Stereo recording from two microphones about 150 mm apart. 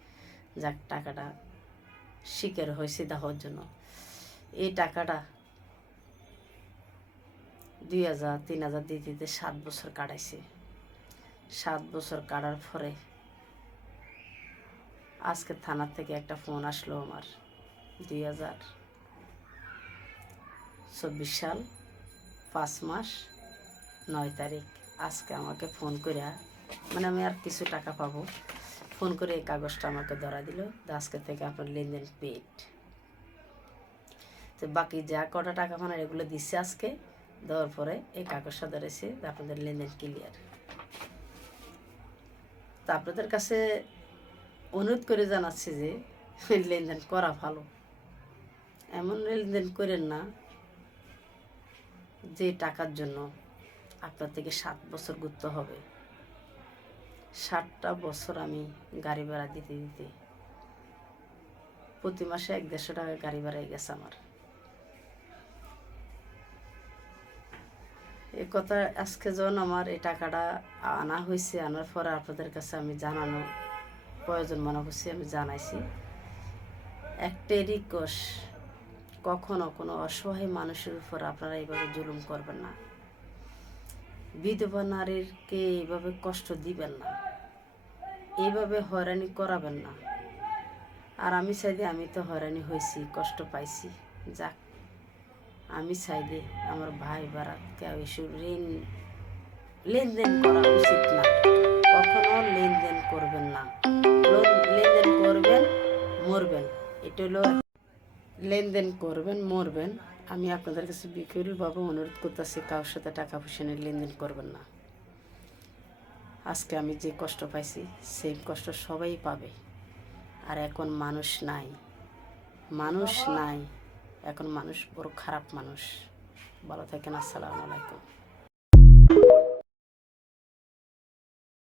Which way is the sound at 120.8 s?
Centre (ahead or behind).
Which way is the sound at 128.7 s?
Centre (ahead or behind).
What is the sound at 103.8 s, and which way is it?
Music, 60° right (ahead or behind).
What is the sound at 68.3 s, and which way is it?
Speech, centre (ahead or behind).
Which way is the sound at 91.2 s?
Centre (ahead or behind).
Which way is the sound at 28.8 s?
Centre (ahead or behind).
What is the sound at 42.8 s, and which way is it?
Speech, centre (ahead or behind).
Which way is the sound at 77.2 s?
Centre (ahead or behind).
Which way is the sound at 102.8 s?
Centre (ahead or behind).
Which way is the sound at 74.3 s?
Centre (ahead or behind).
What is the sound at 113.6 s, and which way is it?
Speech, 15° right (ahead or behind).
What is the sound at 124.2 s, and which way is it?
Speech, 15° right (ahead or behind).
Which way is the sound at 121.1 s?
15° right (ahead or behind).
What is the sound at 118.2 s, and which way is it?
Speech, 15° right (ahead or behind).